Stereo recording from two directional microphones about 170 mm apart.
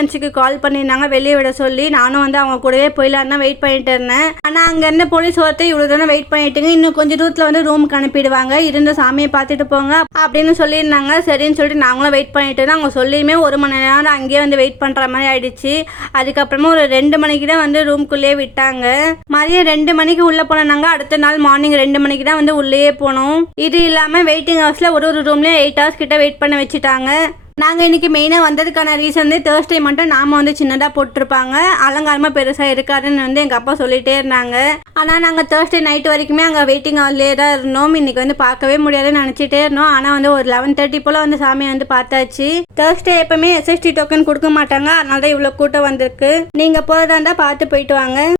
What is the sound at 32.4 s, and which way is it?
A woman's voice, 15° left (ahead or behind).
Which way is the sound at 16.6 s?
5° left (ahead or behind).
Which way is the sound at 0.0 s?
15° left (ahead or behind).